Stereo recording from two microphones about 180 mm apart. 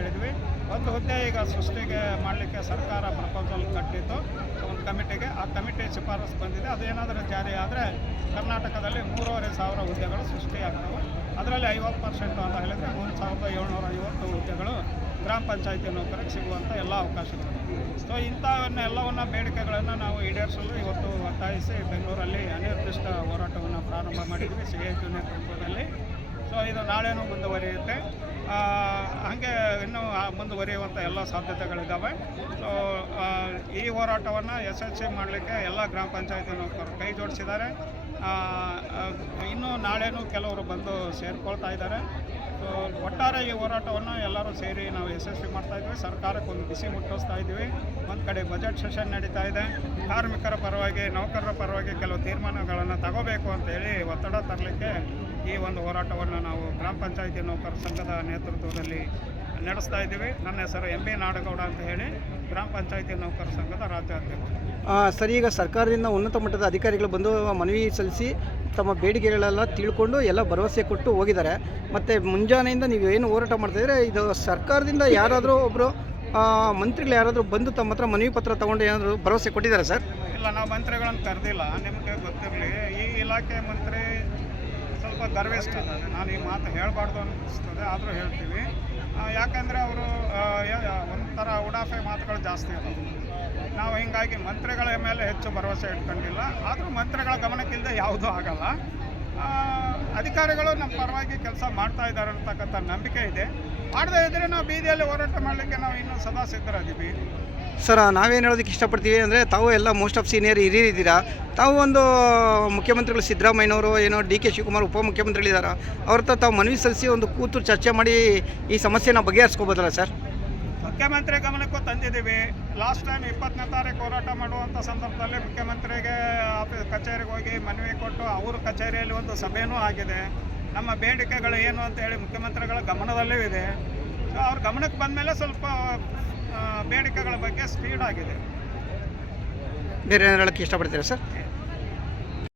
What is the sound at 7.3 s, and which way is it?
Speech, centre (ahead or behind).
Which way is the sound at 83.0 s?
20° right (ahead or behind).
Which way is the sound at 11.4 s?
5° left (ahead or behind).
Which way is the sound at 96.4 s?
20° right (ahead or behind).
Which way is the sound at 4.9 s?
Centre (ahead or behind).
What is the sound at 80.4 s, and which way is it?
Speech, 20° right (ahead or behind).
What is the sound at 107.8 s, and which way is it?
Speech, 5° right (ahead or behind).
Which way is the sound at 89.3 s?
20° right (ahead or behind).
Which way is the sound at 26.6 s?
5° left (ahead or behind).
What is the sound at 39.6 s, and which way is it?
Speech, centre (ahead or behind).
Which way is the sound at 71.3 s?
5° right (ahead or behind).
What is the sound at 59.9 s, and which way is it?
Speech, 5° left (ahead or behind).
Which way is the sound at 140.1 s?
10° right (ahead or behind).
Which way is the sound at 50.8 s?
5° left (ahead or behind).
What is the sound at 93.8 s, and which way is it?
Speech, 20° right (ahead or behind).